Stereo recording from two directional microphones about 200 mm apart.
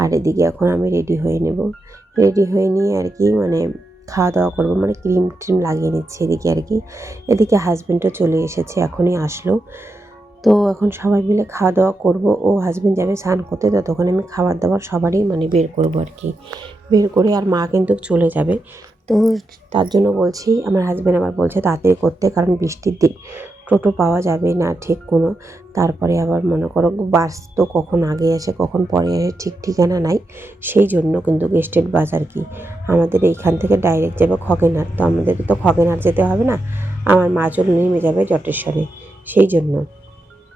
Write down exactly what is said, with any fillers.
আর এদিকে এখন আমি রেডি হয়ে নেব। রেডি হয়ে নিয়ে আর কি মানে খাওয়া দাওয়া করবো, মানে ক্রিম ট্রিম লাগিয়ে নিচ্ছি এদিকে আর কি। এদিকে হাজব্যান্ডও চলে এসেছে, এখনই আসলো। তো এখন সবাই মিলে খাওয়া দাওয়া করব। ও হাজব্যান্ড যাবে স্নান করতে, ততক্ষণ আমি খাবার দাবার সবারই মানে বের করব আর কি। বের করে আর মা কিন্তু চলে যাবে। তো তার জন্য বলছি, আমার হাজব্যান্ড আবার বলছে তাড়াতাড়ি করতে, কারণ বৃষ্টির দিন টোটো পাওয়া যাবে না ঠিক কোনো। তারপরে আবার মনে করো বাস তো কখন আগে আসে কখন পরে আসে ঠিক ঠিকানা নাই, সেই জন্য কিন্তু স্টেট বাস আর কি আমাদের এইখান থেকে ডাইরেক্ট যাবে খগেনহাট। তো আমাদেরকে তো খগেনহাট যেতে হবে না, আমার মা চলে নেমে যাবে জটেশ্বরে, সেই জন্য।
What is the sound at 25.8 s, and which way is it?
Speech, 15° right (ahead or behind).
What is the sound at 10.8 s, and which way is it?
Speech, 10° right (ahead or behind).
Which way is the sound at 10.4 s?
Centre (ahead or behind).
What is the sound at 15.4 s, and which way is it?
Speech, 35° right (ahead or behind).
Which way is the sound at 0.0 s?
15° right (ahead or behind).